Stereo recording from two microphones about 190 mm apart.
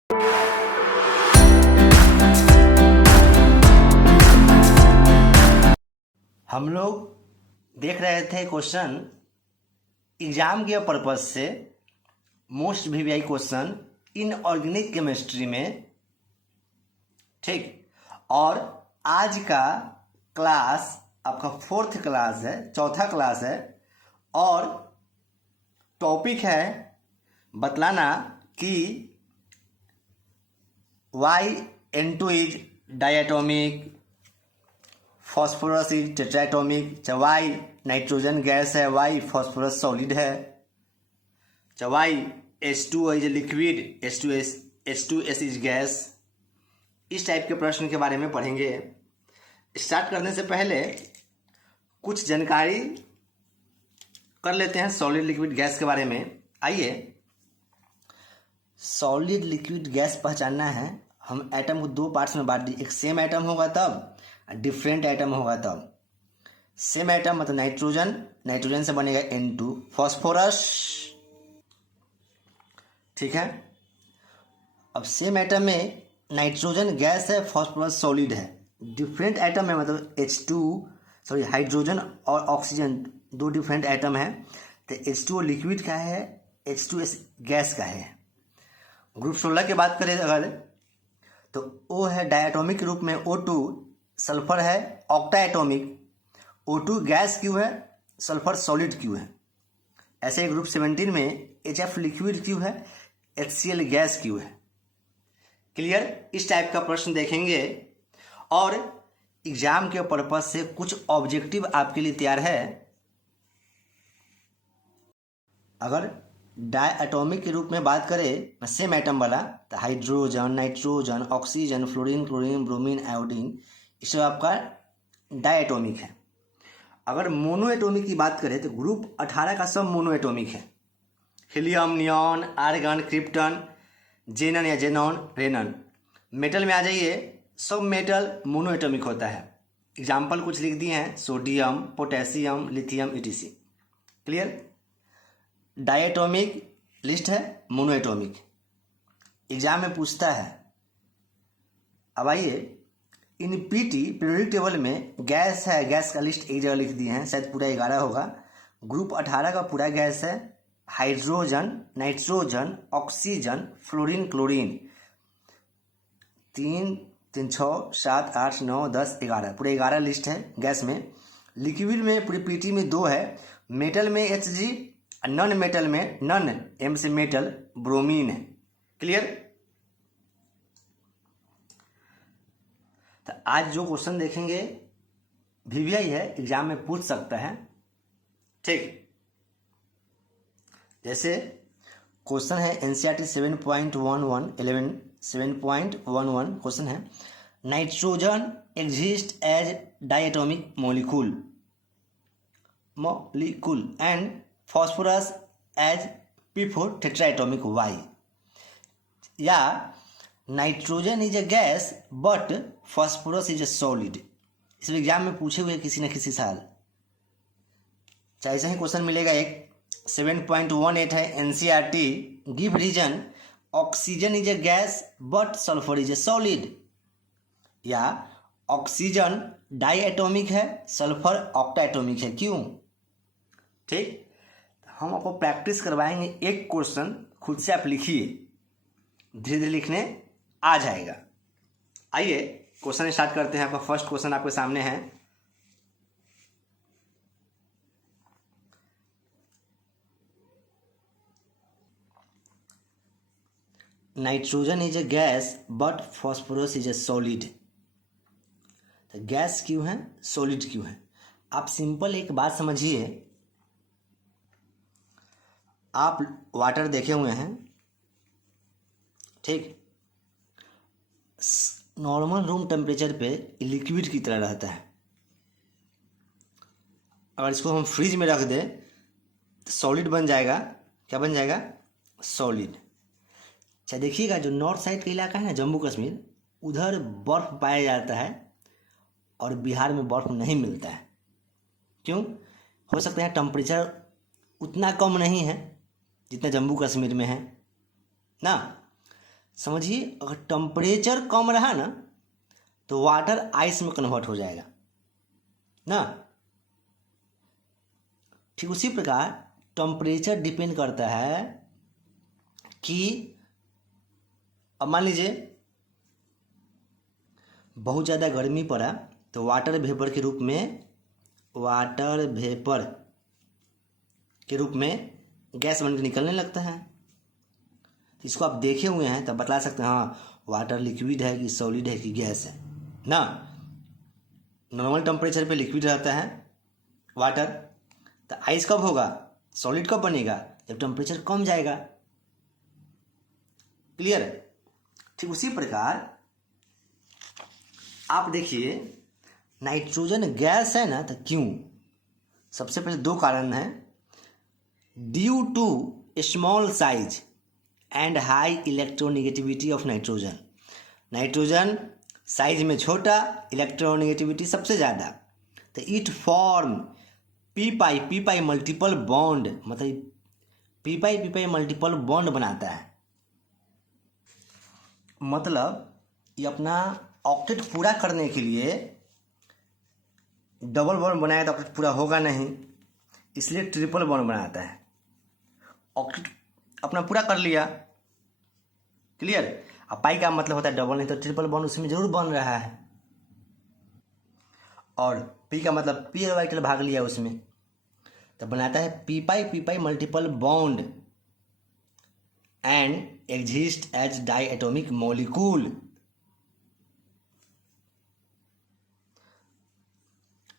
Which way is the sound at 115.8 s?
20° right (ahead or behind).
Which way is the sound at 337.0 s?
25° right (ahead or behind).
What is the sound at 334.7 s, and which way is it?
Speech, 30° right (ahead or behind).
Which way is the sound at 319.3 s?
30° right (ahead or behind).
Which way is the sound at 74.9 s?
20° right (ahead or behind).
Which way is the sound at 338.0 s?
25° right (ahead or behind).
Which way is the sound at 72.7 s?
10° right (ahead or behind).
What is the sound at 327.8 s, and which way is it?
Speech, 30° right (ahead or behind).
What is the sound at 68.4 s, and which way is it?
Speech, 20° right (ahead or behind).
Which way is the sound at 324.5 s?
30° right (ahead or behind).